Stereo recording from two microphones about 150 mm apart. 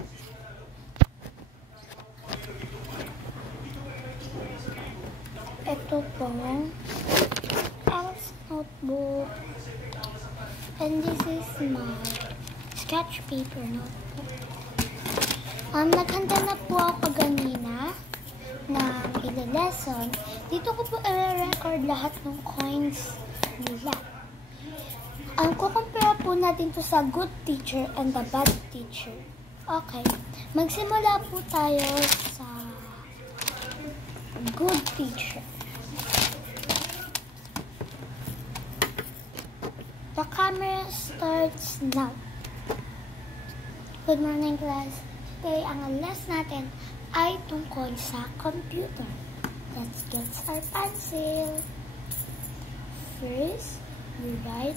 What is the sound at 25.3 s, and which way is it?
A child's voice, 10° left (ahead or behind).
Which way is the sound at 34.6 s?
30° left (ahead or behind).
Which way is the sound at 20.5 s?
Centre (ahead or behind).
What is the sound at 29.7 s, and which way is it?
A child's voice, 5° left (ahead or behind).